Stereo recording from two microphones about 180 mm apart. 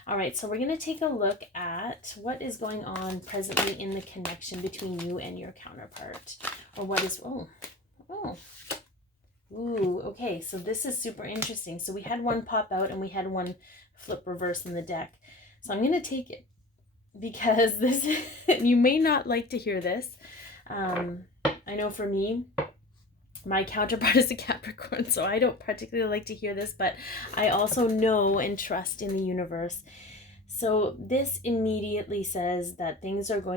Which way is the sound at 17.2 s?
45° left (ahead or behind).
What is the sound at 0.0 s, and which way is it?
Speech, 45° left (ahead or behind).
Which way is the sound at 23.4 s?
50° left (ahead or behind).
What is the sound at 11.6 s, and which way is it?
Speech, 50° left (ahead or behind).